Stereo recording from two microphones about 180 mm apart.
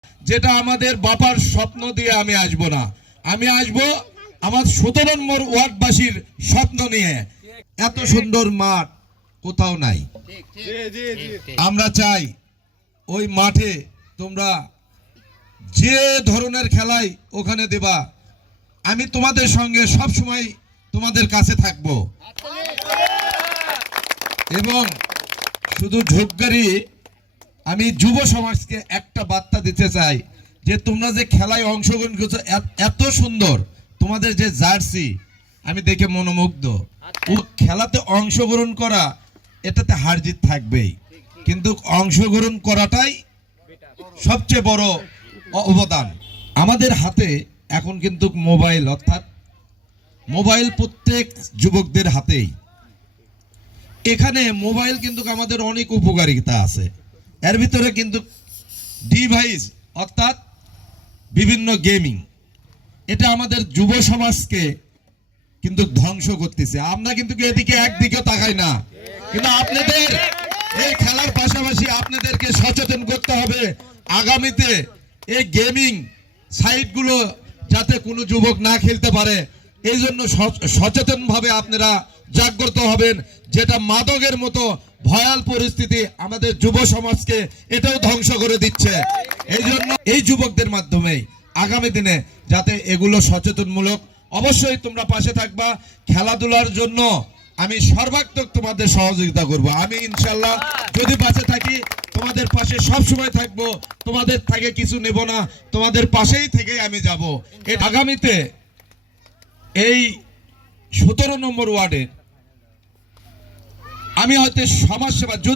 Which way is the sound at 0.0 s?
70° right (ahead or behind).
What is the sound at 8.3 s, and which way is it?
A man's voice, 60° right (ahead or behind).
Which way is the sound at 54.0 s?
65° right (ahead or behind).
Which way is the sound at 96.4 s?
55° right (ahead or behind).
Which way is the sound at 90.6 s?
75° right (ahead or behind).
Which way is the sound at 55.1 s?
50° right (ahead or behind).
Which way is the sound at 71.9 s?
60° right (ahead or behind).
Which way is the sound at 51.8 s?
65° right (ahead or behind).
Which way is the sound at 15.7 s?
60° right (ahead or behind).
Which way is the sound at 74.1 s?
65° right (ahead or behind).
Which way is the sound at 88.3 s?
65° right (ahead or behind).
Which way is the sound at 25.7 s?
60° right (ahead or behind).